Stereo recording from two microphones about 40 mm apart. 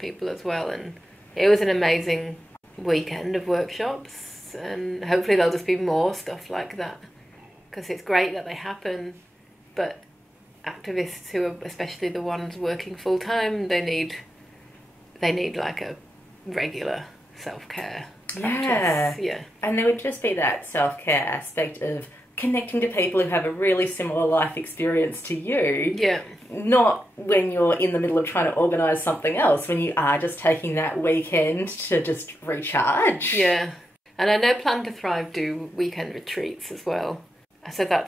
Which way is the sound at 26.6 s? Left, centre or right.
Left.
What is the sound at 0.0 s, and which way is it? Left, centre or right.
Speech, centre.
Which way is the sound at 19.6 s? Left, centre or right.
Left.